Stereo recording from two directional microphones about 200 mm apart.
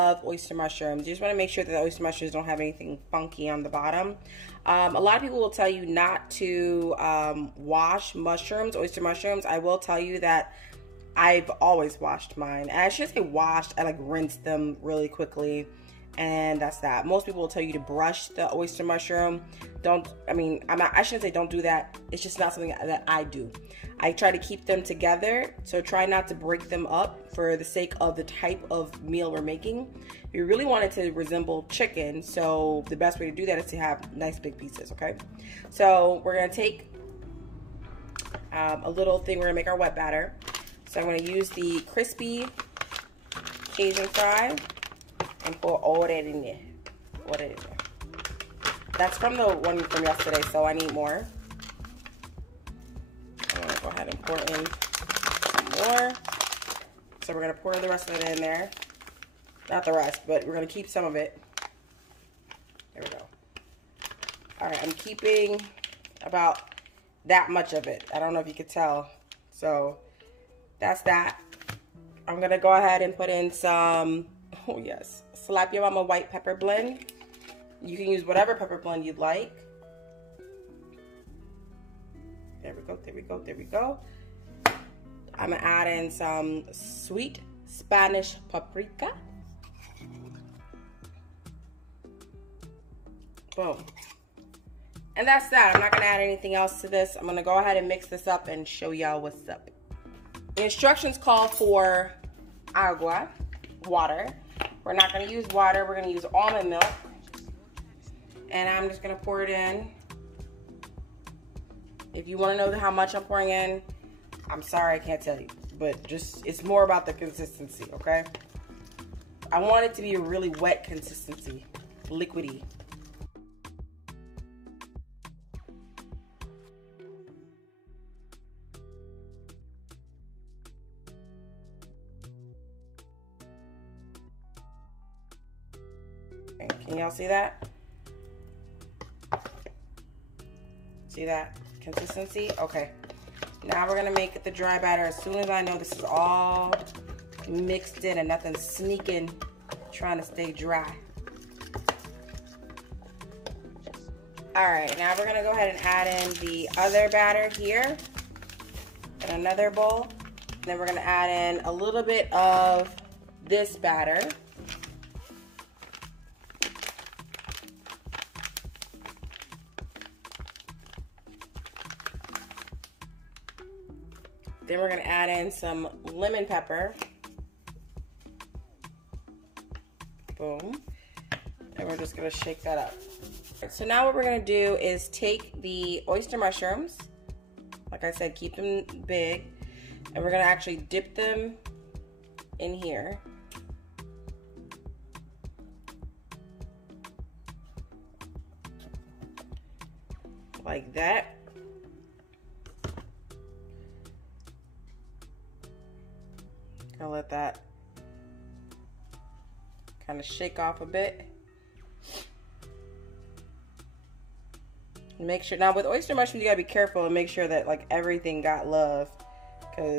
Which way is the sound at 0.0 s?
35° right (ahead or behind).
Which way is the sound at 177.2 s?
Centre (ahead or behind).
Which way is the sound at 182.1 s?
40° right (ahead or behind).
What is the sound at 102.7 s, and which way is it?
Speech, 15° right (ahead or behind).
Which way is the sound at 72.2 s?
40° right (ahead or behind).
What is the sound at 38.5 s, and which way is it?
Speech, 40° right (ahead or behind).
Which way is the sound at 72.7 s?
25° right (ahead or behind).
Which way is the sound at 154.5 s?
20° right (ahead or behind).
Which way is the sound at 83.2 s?
45° right (ahead or behind).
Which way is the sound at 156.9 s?
45° right (ahead or behind).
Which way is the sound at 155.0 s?
40° right (ahead or behind).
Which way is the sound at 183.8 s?
30° right (ahead or behind).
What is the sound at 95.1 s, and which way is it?
Speech, 45° right (ahead or behind).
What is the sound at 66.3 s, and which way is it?
Typing, 40° right (ahead or behind).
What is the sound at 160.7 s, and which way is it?
Speech, 10° right (ahead or behind).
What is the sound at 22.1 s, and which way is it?
Speech, 30° right (ahead or behind).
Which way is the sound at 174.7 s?
40° right (ahead or behind).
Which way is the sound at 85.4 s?
40° right (ahead or behind).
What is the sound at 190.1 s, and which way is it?
Speech, 35° right (ahead or behind).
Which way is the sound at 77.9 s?
45° right (ahead or behind).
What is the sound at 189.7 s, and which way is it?
Music, 35° right (ahead or behind).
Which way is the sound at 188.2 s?
25° right (ahead or behind).